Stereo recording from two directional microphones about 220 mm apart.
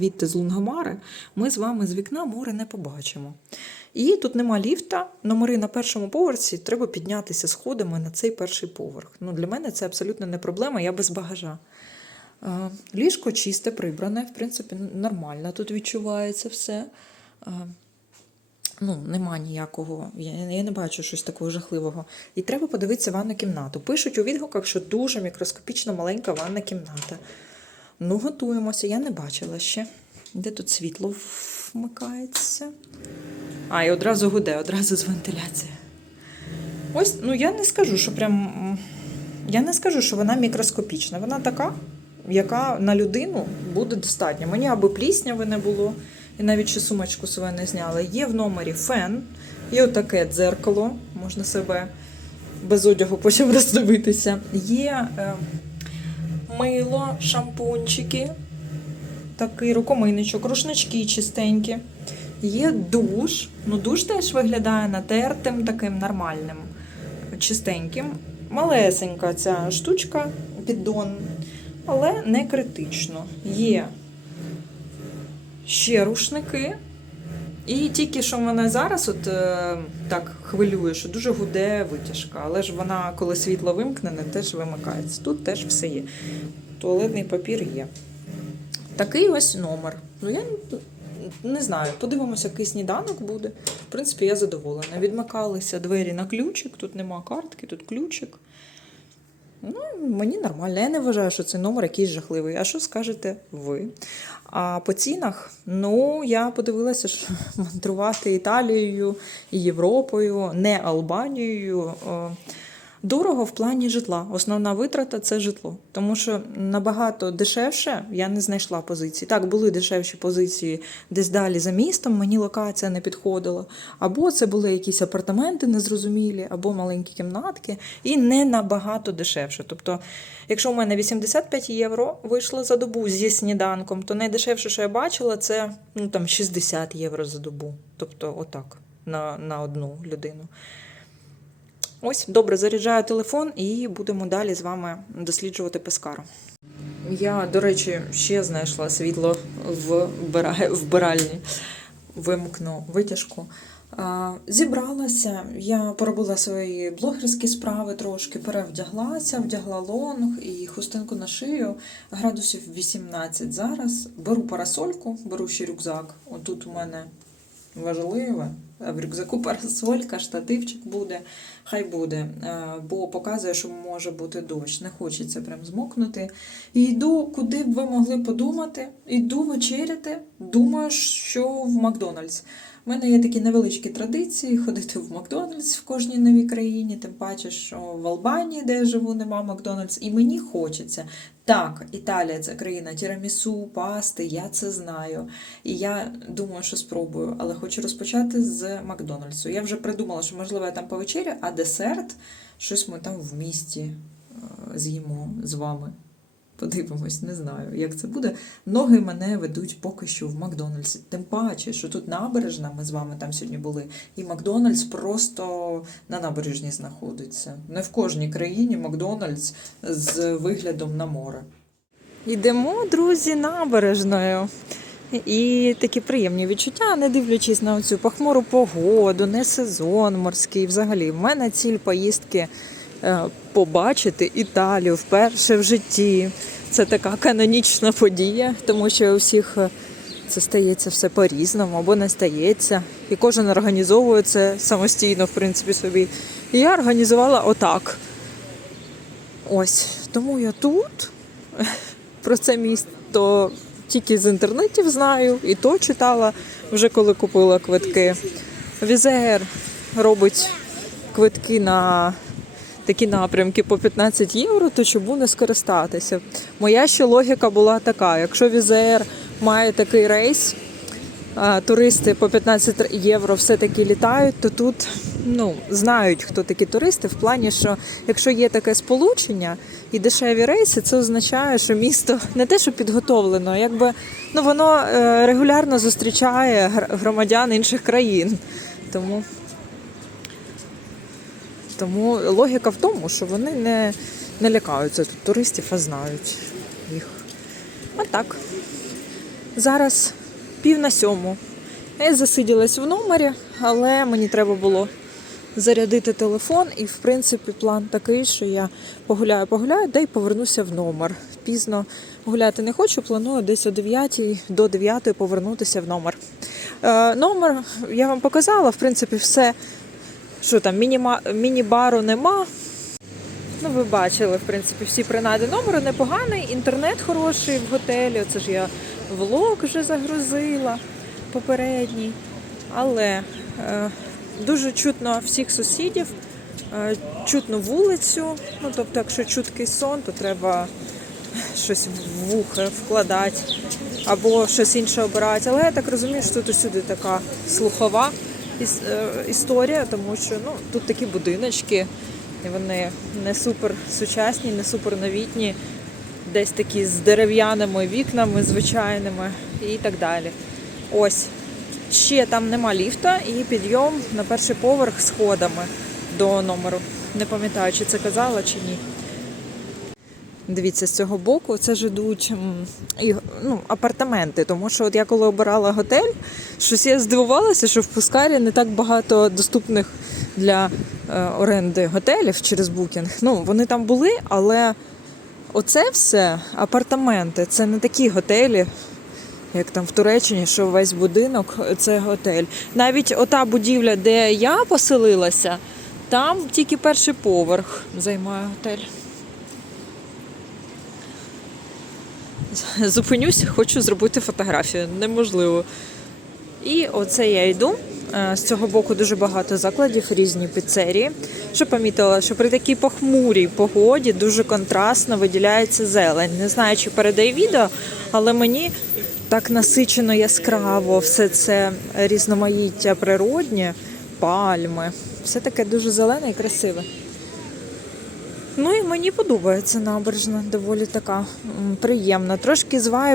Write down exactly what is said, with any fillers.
Відти з Лунгомари ми з вами з вікна море не побачимо. І тут нема ліфта, номери на першому поверсі, треба піднятися сходами на цей перший поверх. Ну, для мене це абсолютно не проблема, я без багажа. Ліжко чисте, прибране, в принципі, нормально тут відчувається все. Ну, нема ніякого, я не бачу щось такого жахливого. І треба подивитися ванну кімнату. Пишуть у відгуках, що дуже мікроскопічно маленька ванна кімната. Ну, готуємося, я не бачила ще. Де тут світло вмикається? А, і одразу гуде, одразу з вентиляції. Ось, ну я не скажу, що прям... Я не скажу, що вона мікроскопічна. Вона така, яка на людину буде достатньо. Мені аби плісняви не було, і навіть ще сумочку свою не зняла. Є в номері фен, є отаке дзеркало, можна себе без одягу потім роздивитися. Є е, мило, шампунчики, такий рукомийничок, рушнички чистенькі. Є душ, ну душ теж виглядає натертим, таким нормальним, чистеньким. Малесенька ця штучка, піддон, але не критично. Є ще рушники. І тільки що мене зараз от так хвилює, що дуже гуде витяжка. Але ж вона, коли світло вимкнене, теж вимикається. Тут теж все є. Туалетний папір є. Такий ось номер. Ну я не знаю, подивимося, який сніданок буде. В принципі, я задоволена. Відмикалися двері на ключик, тут нема картки, тут ключик. Ну, мені нормально. Я не вважаю, що цей номер якийсь жахливий. А що скажете ви? А по цінах, ну, я подивилася, що мандрувати Італією і Європою, не Албанією, дорого в плані житла. Основна витрата – це житло. Тому що набагато дешевше я не знайшла позиції. Так, були дешевші позиції десь далі за містом, мені локація не підходила. Або це були якісь апартаменти незрозумілі, або маленькі кімнатки. І не набагато дешевше. Тобто, якщо у мене вісімдесят п'ять євро вийшло за добу зі сніданком, то найдешевше, що я бачила, це ну, там, шістдесят євро за добу. Тобто, отак, на, на одну людину. Ось, добре, заряджаю телефон і будемо далі з вами досліджувати Пескару. Я, до речі, ще знайшла світло в вбиральні. Вимкну витяжку. Зібралася, я поробила свої блогерські справи трошки, перевдяглася, вдягла лонг і хустинку на шию, градусів вісімнадцять зараз. Беру парасольку, беру ще рюкзак. Отут у мене важливе. В рюкзаку парасолька, штативчик буде, хай буде, бо показує, що може бути дощ, не хочеться прям змокнути. І йду, куди б ви могли подумати, йду вечеряти, думаю, що в Макдональдс. У мене є такі невеличкі традиції ходити в Макдональдс в кожній новій країні, тим паче, що в Албанії, де я живу, нема Макдональдс, і мені хочеться. Так, Італія – це країна тірамісу, пасти, я це знаю. І я думаю, що спробую, але хочу розпочати з Макдональдсу. Я вже придумала, що, можливо, я там повечерю, а десерт, щось ми там в місті з'їмо з вами. Подивимось, не знаю, як це буде. Ноги мене ведуть поки що в Макдональдсі. Тим паче, що тут набережна, ми з вами там сьогодні були, і Макдональдс просто на набережні знаходиться. Не в кожній країні Макдональдс з виглядом на море. Йдемо, друзі, набережною. І такі приємні відчуття, не дивлячись на цю похмуру погоду, не сезон морський. Взагалі, в мене ціль поїздки побачити Італію вперше в житті. Це така канонічна подія, тому що у всіх це стається все по-різному або не стається. І кожен організовує це самостійно, в принципі, собі. І я організувала отак. Ось, тому я тут. Про це місто тільки з інтернетів знаю, і то читала вже коли купила квитки. Wizz Air робить квитки на такі напрямки по п'ятнадцять євро, то чому не скористатися? Моя ще логіка була така, якщо Wizz Air має такий рейс, туристи по п'ятнадцять євро все-таки літають, то тут ну, знають, хто такі туристи, в плані, що якщо є таке сполучення і дешеві рейси, це означає, що місто не те, що підготовлено, якби, ну, воно регулярно зустрічає громадян інших країн. Тому, тому логіка в тому, що вони не, не лякаються тут туристів, а знають їх. А так, зараз пів на сьому. Я засиділась в номері, але мені треба було зарядити телефон. І, в принципі, план такий, що я погуляю-погуляю, да й повернуся в номер. Пізно гуляти не хочу, планую десь о дев'ятій, до дев'ятої повернутися в номер. Е, номер я вам показала, в принципі, все, що там, міні-бару нема. Ну, ви бачили, в принципі, всі принади номеру, непоганий, інтернет хороший в готелі, оце ж я влог вже загрузила попередній, але е, дуже чутно всіх сусідів, е, чутно вулицю, ну, тобто, якщо чуткий сон, то треба щось в вухо вкладати або щось інше обирати, але я так розумію, що тут усюди така слухова іс, е, історія, тому що, ну, тут такі будиночки, вони не супер сучасні, не супер новітні, десь такі з дерев'яними вікнами, звичайними і так далі. Ось, ще там нема ліфта і підйом на перший поверх сходами до номеру. Не пам'ятаю, чи це казала, чи ні. Дивіться, з цього боку це ж ідуть ну, апартаменти, тому що от я коли обирала готель, щось я здивувалася, що в Пускарі не так багато доступних для е, оренди готелів через букінг. Ну, вони там були, але оце все апартаменти, це не такі готелі, як там в Туреччині, що весь будинок – це готель. Навіть ота будівля, де я поселилася, там тільки перший поверх займає готель. Зупинюсь, хочу зробити фотографію. Неможливо. І оце я йду. З цього боку дуже багато закладів, різні піцерії. Що помітила, що при такій похмурій погоді дуже контрастно виділяється зелень. Не знаю, чи передає відео, але мені так насичено яскраво все це різноманіття природнє, пальми. Все таке дуже зелене і красиве. Ну і мені подобається набережна, доволі така приємна. Трошки з вайбом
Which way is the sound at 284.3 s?
15° left (ahead or behind).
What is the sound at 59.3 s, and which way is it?
A woman's voice, 10° left (ahead or behind).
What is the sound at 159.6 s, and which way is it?
Speech, 15° left (ahead or behind).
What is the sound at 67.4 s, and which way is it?
A woman's voice, 10° left (ahead or behind).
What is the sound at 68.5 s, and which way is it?
A woman's voice, 10° left (ahead or behind).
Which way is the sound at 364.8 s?
10° left (ahead or behind).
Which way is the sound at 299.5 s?
15° left (ahead or behind).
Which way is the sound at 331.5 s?
5° left (ahead or behind).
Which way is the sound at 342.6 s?
10° left (ahead or behind).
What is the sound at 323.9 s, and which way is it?
Speech, 5° left (ahead or behind).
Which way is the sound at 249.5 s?
15° left (ahead or behind).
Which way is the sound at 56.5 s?
5° left (ahead or behind).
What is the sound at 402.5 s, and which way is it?
Speech, 5° left (ahead or behind).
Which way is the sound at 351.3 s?
Centre (ahead or behind).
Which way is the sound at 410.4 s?
15° left (ahead or behind).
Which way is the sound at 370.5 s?
15° left (ahead or behind).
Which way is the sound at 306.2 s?
15° left (ahead or behind).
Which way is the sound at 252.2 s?
15° left (ahead or behind).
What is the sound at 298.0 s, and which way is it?
Speech, 10° left (ahead or behind).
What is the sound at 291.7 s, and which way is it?
Speech, 15° left (ahead or behind).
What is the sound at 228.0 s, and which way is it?
Speech, 15° left (ahead or behind).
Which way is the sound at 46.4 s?
10° left (ahead or behind).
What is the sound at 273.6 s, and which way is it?
Speech, 20° left (ahead or behind).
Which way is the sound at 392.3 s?
10° left (ahead or behind).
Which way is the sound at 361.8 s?
10° left (ahead or behind).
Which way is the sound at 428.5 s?
10° left (ahead or behind).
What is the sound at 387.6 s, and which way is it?
Speech, 15° left (ahead or behind).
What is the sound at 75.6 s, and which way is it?
A woman's voice, 10° left (ahead or behind).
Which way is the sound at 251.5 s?
10° left (ahead or behind).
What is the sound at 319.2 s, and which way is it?
Speech, 15° left (ahead or behind).